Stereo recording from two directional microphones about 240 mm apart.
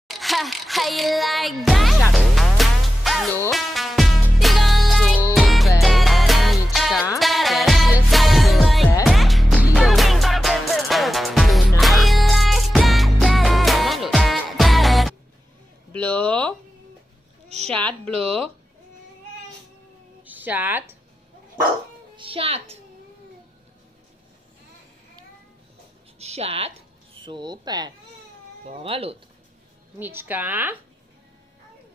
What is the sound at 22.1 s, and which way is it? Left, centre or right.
A child's voice, right.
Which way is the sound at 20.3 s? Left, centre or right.
Centre.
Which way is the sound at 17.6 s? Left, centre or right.
Centre.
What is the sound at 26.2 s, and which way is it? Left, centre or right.
A child's voice, right.